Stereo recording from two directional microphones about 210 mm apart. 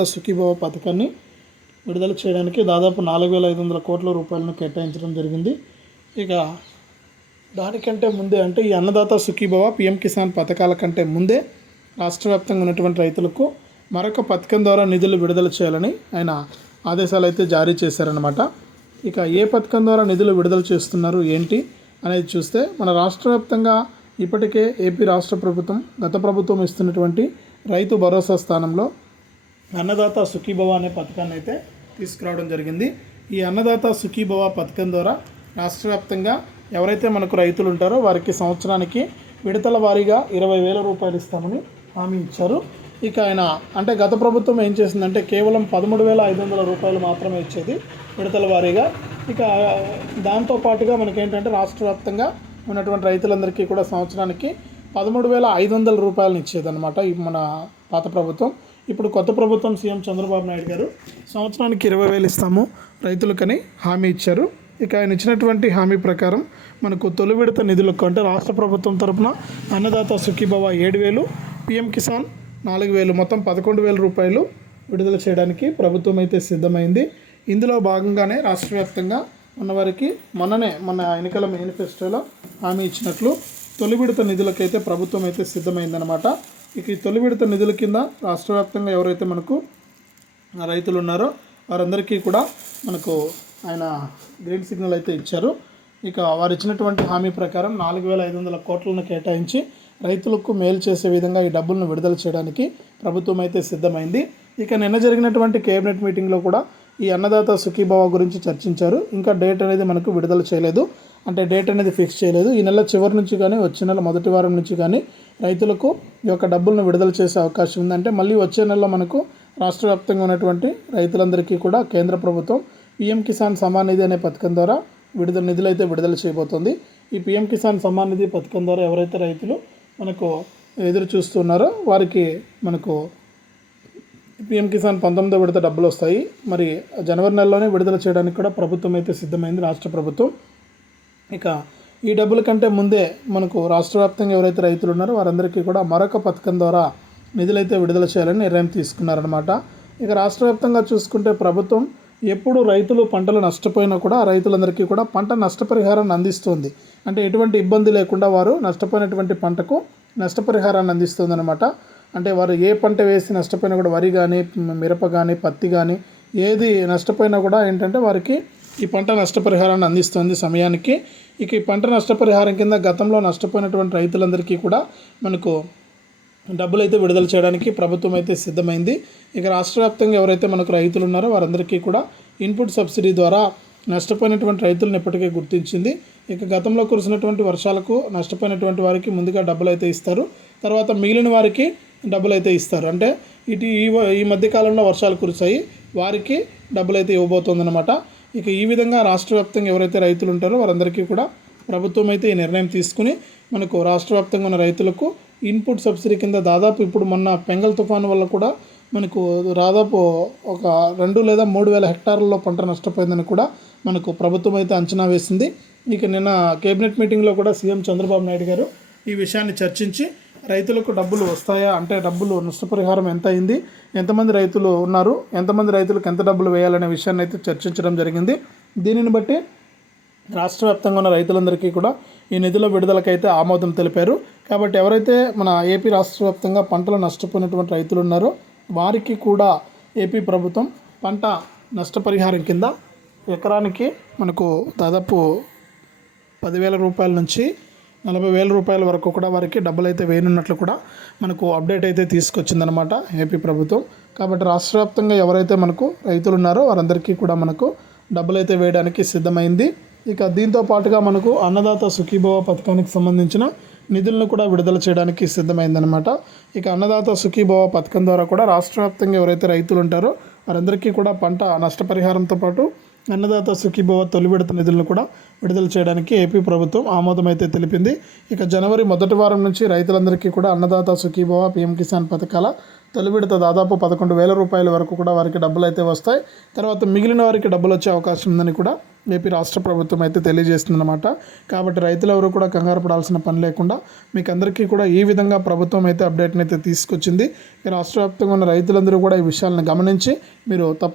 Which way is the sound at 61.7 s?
55° right (ahead or behind).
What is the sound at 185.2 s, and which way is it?
Speech, 25° right (ahead or behind).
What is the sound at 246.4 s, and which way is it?
Speech, 45° right (ahead or behind).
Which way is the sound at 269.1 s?
35° right (ahead or behind).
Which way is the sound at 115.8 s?
20° right (ahead or behind).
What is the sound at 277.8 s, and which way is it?
A man's voice, 35° right (ahead or behind).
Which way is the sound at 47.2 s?
40° right (ahead or behind).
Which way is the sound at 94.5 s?
15° right (ahead or behind).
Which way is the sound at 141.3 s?
25° right (ahead or behind).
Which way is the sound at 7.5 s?
25° right (ahead or behind).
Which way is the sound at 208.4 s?
25° right (ahead or behind).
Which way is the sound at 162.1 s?
20° right (ahead or behind).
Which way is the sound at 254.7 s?
20° right (ahead or behind).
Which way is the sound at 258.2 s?
25° right (ahead or behind).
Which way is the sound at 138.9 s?
25° right (ahead or behind).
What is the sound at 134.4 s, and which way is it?
Speech, 25° right (ahead or behind).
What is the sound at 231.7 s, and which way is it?
Speech, 25° right (ahead or behind).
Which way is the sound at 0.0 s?
30° right (ahead or behind).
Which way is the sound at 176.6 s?
25° right (ahead or behind).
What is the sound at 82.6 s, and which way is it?
Speech, 20° right (ahead or behind).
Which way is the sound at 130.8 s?
25° right (ahead or behind).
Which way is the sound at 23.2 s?
25° right (ahead or behind).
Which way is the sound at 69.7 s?
40° right (ahead or behind).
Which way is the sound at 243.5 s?
Centre (ahead or behind).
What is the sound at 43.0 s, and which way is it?
Speech, 25° right (ahead or behind).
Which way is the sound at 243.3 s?
20° right (ahead or behind).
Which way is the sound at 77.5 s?
40° right (ahead or behind).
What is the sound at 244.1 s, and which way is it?
Speech, 55° right (ahead or behind).